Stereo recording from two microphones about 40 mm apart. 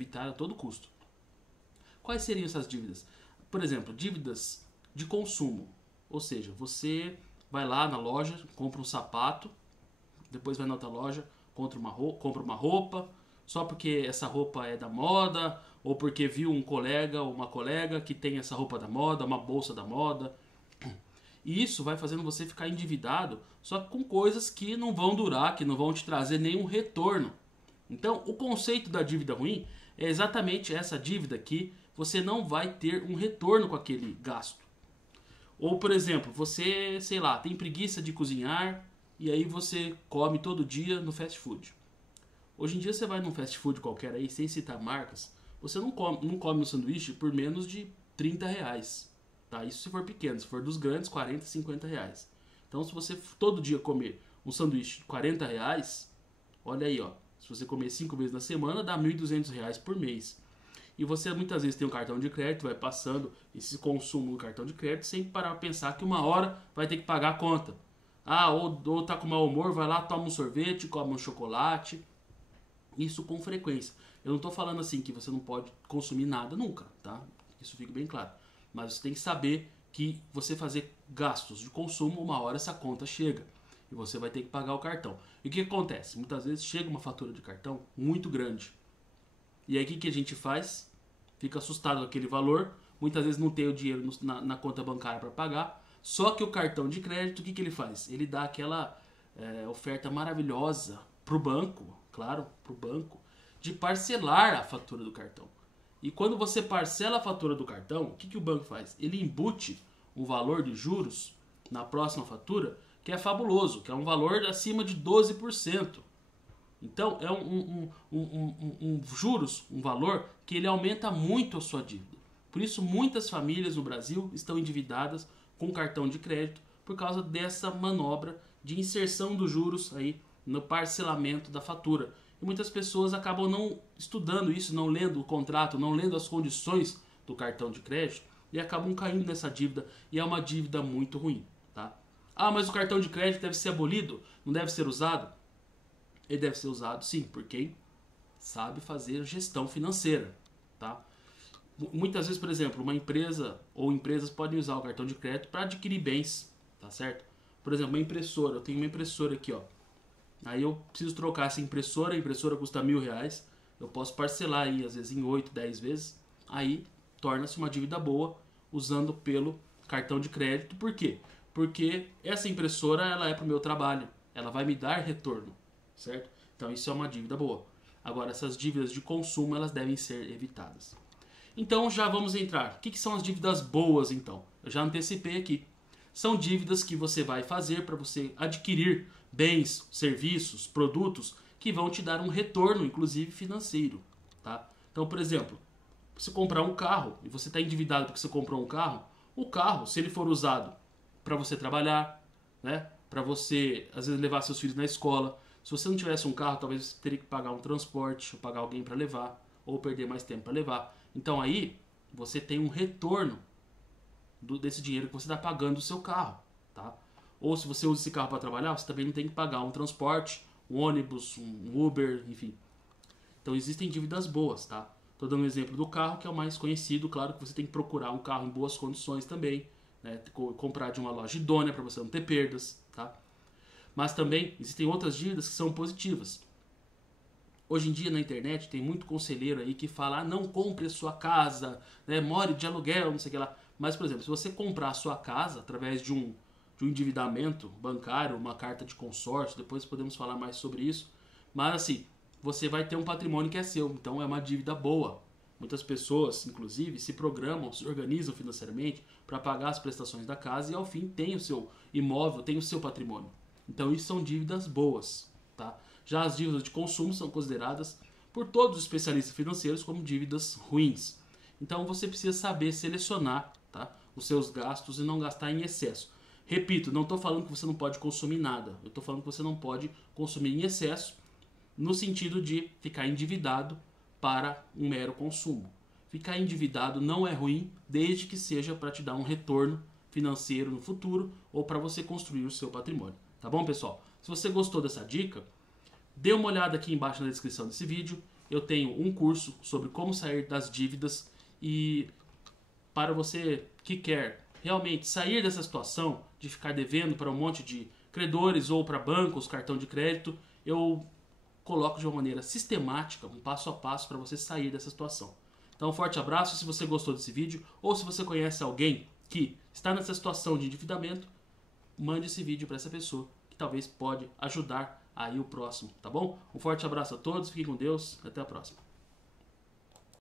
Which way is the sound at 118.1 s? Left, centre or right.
Centre.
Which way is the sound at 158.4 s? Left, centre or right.
Centre.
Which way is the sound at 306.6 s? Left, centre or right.
Centre.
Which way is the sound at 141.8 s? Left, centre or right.
Centre.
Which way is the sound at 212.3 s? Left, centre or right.
Centre.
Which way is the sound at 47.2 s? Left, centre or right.
Centre.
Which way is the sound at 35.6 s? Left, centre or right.
Centre.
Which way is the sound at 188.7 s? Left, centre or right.
Centre.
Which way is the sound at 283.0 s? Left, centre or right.
Centre.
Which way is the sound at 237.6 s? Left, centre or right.
Centre.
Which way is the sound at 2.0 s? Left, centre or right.
Centre.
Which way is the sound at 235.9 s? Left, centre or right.
Centre.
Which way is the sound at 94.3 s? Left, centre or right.
Centre.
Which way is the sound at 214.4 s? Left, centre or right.
Centre.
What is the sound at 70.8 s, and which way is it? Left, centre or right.
Speech, centre.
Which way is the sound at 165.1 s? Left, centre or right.
Centre.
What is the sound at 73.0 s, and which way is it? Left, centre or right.
Speech, centre.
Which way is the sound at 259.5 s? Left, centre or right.
Centre.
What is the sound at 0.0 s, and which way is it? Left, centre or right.
Speech, centre.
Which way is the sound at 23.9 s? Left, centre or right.
Centre.